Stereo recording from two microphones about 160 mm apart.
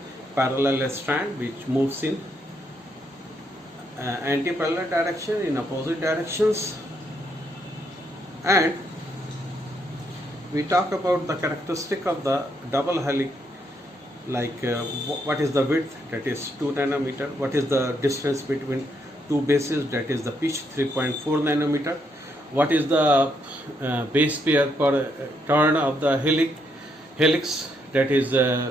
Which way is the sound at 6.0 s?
15° right (ahead or behind).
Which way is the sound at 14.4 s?
15° right (ahead or behind).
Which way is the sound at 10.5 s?
20° right (ahead or behind).